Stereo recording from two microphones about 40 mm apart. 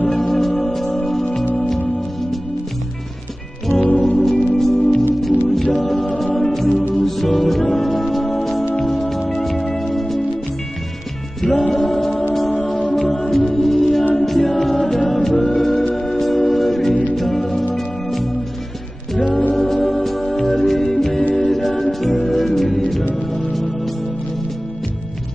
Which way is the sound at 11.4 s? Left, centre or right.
Left.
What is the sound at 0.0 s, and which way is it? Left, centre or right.
Music, centre.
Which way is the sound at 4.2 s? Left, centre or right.
Centre.